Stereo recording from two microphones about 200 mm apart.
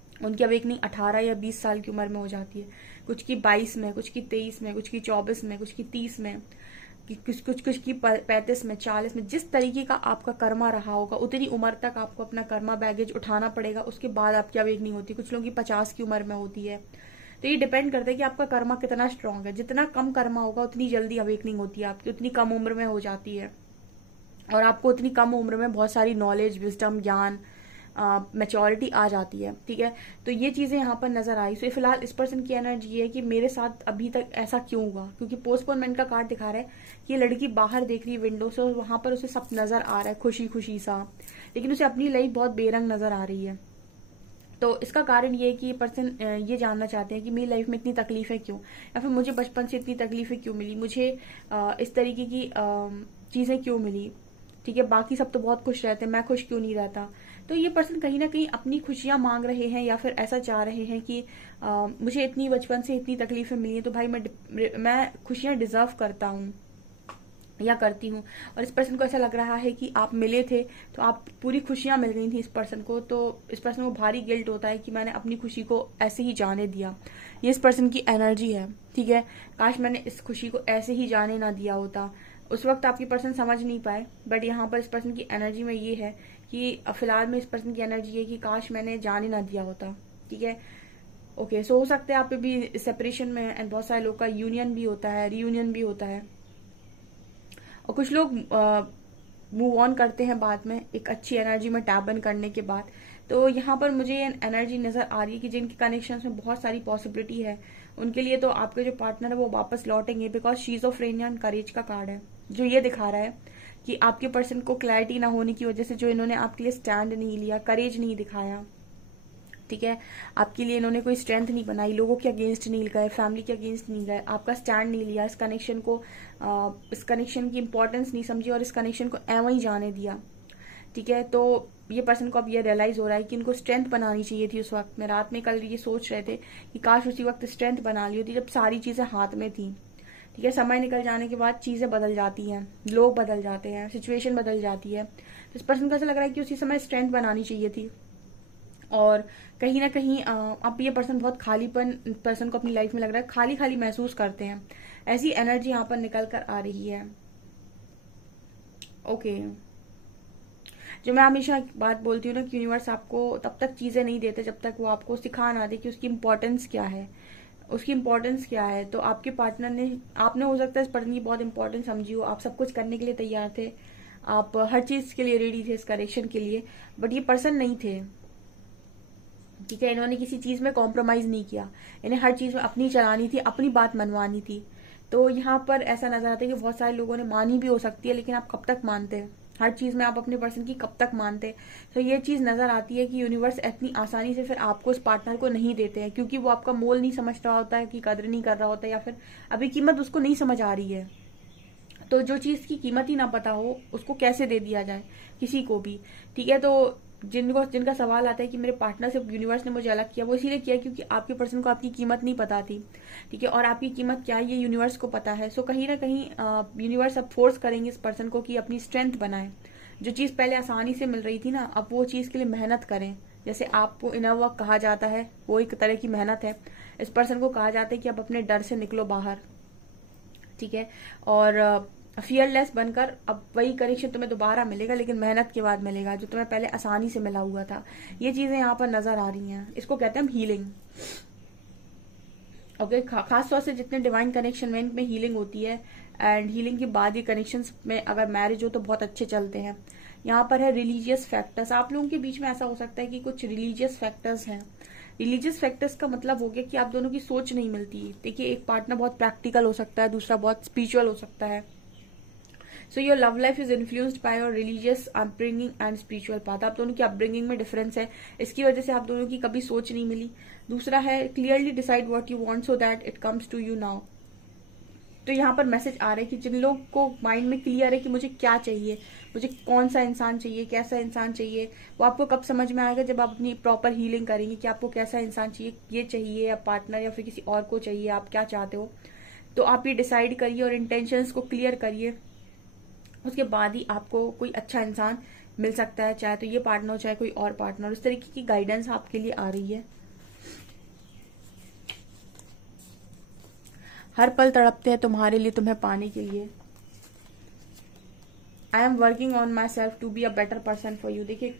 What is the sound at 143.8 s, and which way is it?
A woman's voice, 45° right (ahead or behind).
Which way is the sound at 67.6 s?
45° right (ahead or behind).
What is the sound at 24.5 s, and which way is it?
A woman's voice, 45° right (ahead or behind).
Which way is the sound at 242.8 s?
50° right (ahead or behind).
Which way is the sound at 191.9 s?
45° right (ahead or behind).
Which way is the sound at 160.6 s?
50° right (ahead or behind).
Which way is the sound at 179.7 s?
45° right (ahead or behind).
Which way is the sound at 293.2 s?
50° right (ahead or behind).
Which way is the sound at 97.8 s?
45° right (ahead or behind).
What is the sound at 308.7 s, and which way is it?
Speech, 50° right (ahead or behind).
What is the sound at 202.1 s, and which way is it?
A woman's voice, 50° right (ahead or behind).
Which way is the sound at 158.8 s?
45° right (ahead or behind).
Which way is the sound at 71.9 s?
50° right (ahead or behind).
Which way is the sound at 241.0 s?
50° right (ahead or behind).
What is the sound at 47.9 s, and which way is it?
Speech, 50° right (ahead or behind).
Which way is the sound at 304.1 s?
50° right (ahead or behind).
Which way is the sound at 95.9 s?
45° right (ahead or behind).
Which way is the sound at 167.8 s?
50° right (ahead or behind).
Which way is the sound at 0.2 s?
50° right (ahead or behind).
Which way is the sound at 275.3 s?
50° right (ahead or behind).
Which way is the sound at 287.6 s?
50° right (ahead or behind).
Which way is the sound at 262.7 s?
45° right (ahead or behind).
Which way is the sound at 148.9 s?
50° right (ahead or behind).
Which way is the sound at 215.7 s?
45° right (ahead or behind).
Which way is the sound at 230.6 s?
45° right (ahead or behind).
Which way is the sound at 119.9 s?
50° right (ahead or behind).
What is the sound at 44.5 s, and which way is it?
A woman's voice, 45° right (ahead or behind).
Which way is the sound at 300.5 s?
55° right (ahead or behind).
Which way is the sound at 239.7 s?
50° right (ahead or behind).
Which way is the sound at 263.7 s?
45° right (ahead or behind).